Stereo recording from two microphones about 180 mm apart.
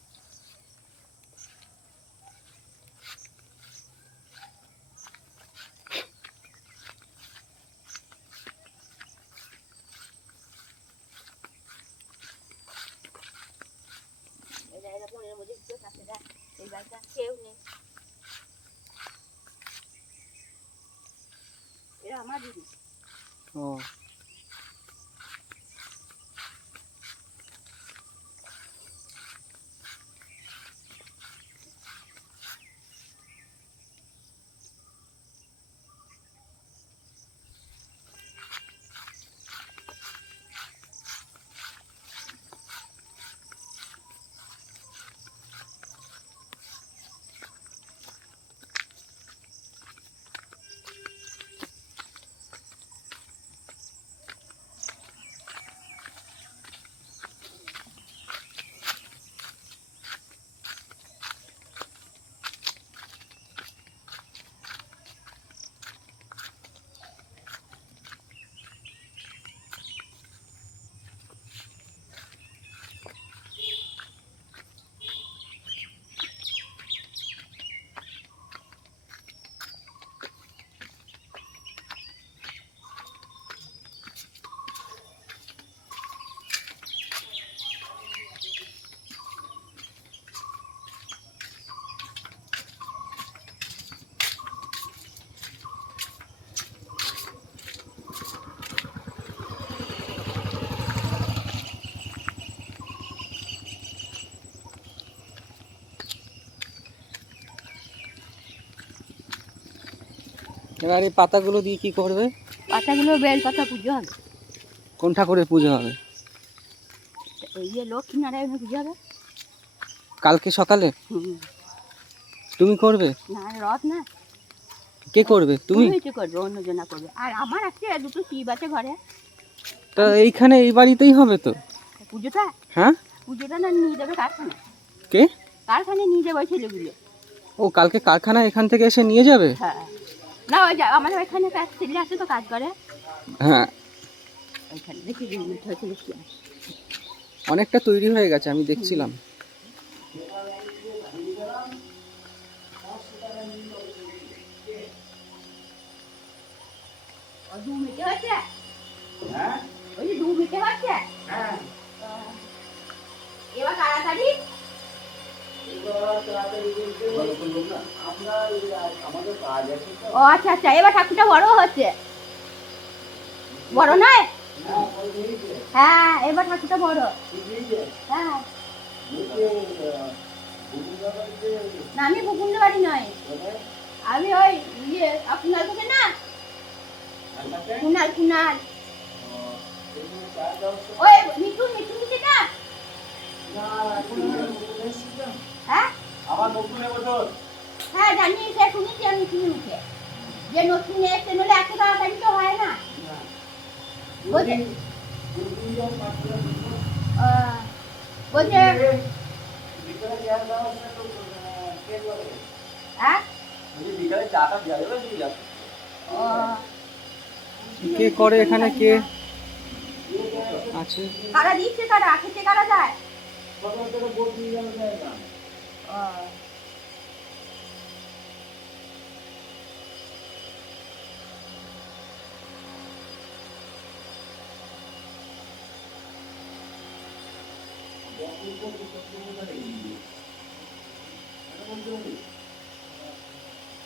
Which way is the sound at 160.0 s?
15° right (ahead or behind).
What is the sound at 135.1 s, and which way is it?
Speech, 30° right (ahead or behind).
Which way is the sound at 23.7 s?
Centre (ahead or behind).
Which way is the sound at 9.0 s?
10° left (ahead or behind).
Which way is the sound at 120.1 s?
20° right (ahead or behind).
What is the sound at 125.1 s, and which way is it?
Speech, 30° right (ahead or behind).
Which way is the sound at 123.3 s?
5° left (ahead or behind).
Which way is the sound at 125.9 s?
5° right (ahead or behind).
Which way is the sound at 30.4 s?
5° left (ahead or behind).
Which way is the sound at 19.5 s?
10° left (ahead or behind).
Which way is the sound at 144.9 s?
10° right (ahead or behind).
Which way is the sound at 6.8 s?
5° left (ahead or behind).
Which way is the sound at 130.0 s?
15° right (ahead or behind).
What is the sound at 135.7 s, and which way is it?
A woman's voice, 5° right (ahead or behind).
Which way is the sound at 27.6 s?
Centre (ahead or behind).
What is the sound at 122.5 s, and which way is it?
Speech, 15° right (ahead or behind).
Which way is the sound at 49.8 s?
5° left (ahead or behind).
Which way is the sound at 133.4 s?
Centre (ahead or behind).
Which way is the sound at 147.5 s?
20° right (ahead or behind).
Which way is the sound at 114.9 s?
15° right (ahead or behind).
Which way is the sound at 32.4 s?
10° left (ahead or behind).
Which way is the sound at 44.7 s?
Centre (ahead or behind).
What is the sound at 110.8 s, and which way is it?
Speech, 30° right (ahead or behind).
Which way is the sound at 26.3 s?
Centre (ahead or behind).